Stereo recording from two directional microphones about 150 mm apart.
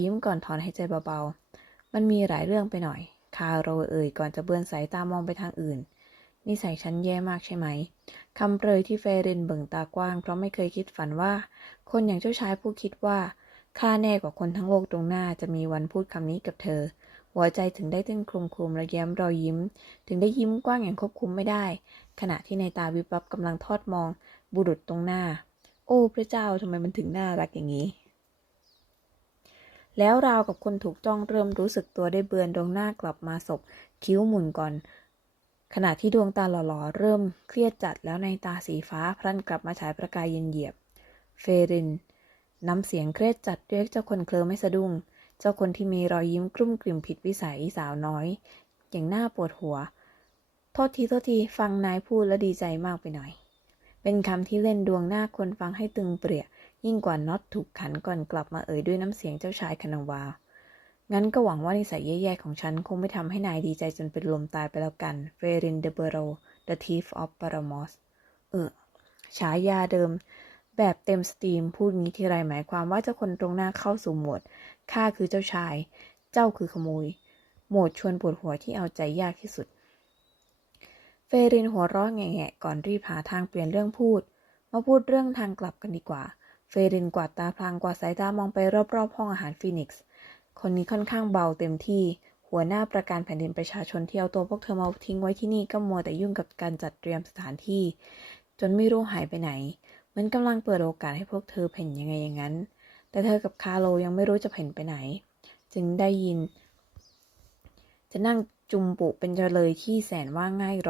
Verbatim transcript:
ยิ้มก่อนถอนหายใจเบาๆมันมีหลายเรื่องไปหน่อยคาโรเอ่ยก่อนจะเบือนสายตามองไปทางอื่นนิสัยฉันแย่มากใช่ไหมคำเปรยที่เฟรินเบิ่งตากว้างเพราะไม่เคยคิดฝันว่าคนอย่างเจ้าชายผู้คิดว่าข้าแน่กว่าคนทั้งโลกตรงหน้าจะมีวันพูดคำนี้กับเธอหัวใจถึงได้เต้นคลุมๆและแย้มรอยยิ้มถึงได้ยิ้มกว้างอย่างควบคุมไม่ได้ขณะที่ในตาวิบวับกำลังทอดมองบุรุษตรงหน้าโอ้พระเจ้าทำไมมันถึงน่ารักอย่างนี้แล้วราวกับคนถูกจ้องเริ่มรู้สึกตัวได้เบือนดวงหน้ากลับมาศพคิ้วหมุนก่อนขณะที่ดวงตาหล่อๆเริ่มเครียดจัดแล้วในตาสีฟ้าพลันกลับมาฉายประกายเย็นเยียบเฟรินน้ำเสียงเครียดจัดเรียกเจ้าคนเคลิ้มไม่สะดุ้งเจ้าคนที่มีรอยยิ้มกลุ้มกลิ่มผิดวิสัยสาวน้อยอย่างน่าปวดหัวโทษทีโทษทีฟังนายพูดแล้วดีใจมากไปหน่อยเป็นคำที่เล่นดวงหน้าคนฟังให้ตึงเปรี่ยยิ่งกว่าน็อตถูกขันก่อนกลับมาเอ่ยด้วยน้ำเสียงเจ้าชายคณาวางั้นก็หวังว่านิสัยแย่ๆของฉันคงไม่ทำให้นายดีใจจนเป็นลมตายไปแล้วกันเฟรินเดเบโร The Thief of Paramos เออฉายาเดิมแบบเต็มสตรีมพูดงี้ทีไรหมายความว่าเจ้าคนตรงหน้าเข้าสู่โหมดข้าคือเจ้าชายเจ้าคือขโมยโหมดชวนปวดหัวที่เอาใจยากที่สุดเฟรินหัวเราะแง่ๆก่อนรีบหาทางเปลี่ยนเรื่องพูดมาพูดเรื่องทางกลับกันดีกว่าเฟรินกวาดตาพลางกวาดสายตามองไปรอบๆห้องอาหารฟีนิกซ์คนนี้ค่อนข้างเบาเต็มที่หัวหน้าประกันแผ่นดินประชาชนที่เอาตัวพวกเธอมาทิ้งไว้ที่นี่ก็มัวแต่ยุ่งกับการจัดเตรียมสถานที่จนไม่รู้หายไปไหนเหมือนกำลังเปิดโอกาสให้พวกเธอเพ่นยังไงอย่างนั้นแต่เธอกับคาโลยังไม่รู้จะเพ่นไปไหนจึงได้ยินจะนั่งจุมปุเป็นเจริญที่แสนว่าง่าย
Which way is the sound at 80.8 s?
20° right (ahead or behind).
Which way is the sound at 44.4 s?
25° right (ahead or behind).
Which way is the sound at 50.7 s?
20° right (ahead or behind).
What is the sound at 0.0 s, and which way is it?
A woman's voice, 25° right (ahead or behind).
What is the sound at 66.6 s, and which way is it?
Speech, 20° right (ahead or behind).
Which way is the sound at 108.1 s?
30° right (ahead or behind).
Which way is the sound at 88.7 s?
20° right (ahead or behind).